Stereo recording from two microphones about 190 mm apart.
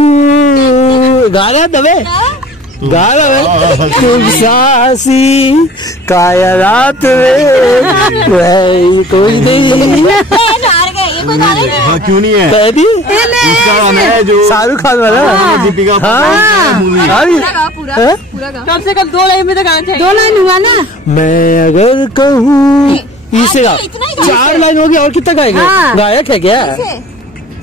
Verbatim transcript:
गाना તમે गाना तुम सासी काया रात में कोई नहीं। हाँ क्यों नहीं है? है जो शाहरुख खान वाला दीपिका पूरा कम से कम दो लाइन में तो गाना चाहिए। दो लाइन हुआ ना। मैं अगर कहूँ इसे चार लाइन हो गया और कितना गाएगा? गायक है क्या?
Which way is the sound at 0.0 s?
40° left (ahead or behind).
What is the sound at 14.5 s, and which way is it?
Speech, 15° left (ahead or behind).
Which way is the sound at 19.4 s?
60° left (ahead or behind).